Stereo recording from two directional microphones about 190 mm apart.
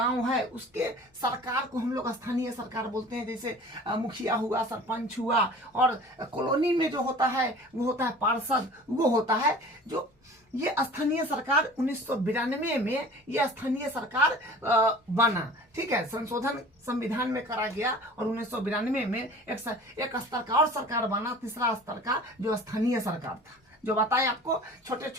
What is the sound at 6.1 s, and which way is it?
Speech, 25° right (ahead or behind).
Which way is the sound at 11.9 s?
10° right (ahead or behind).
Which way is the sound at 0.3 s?
10° right (ahead or behind).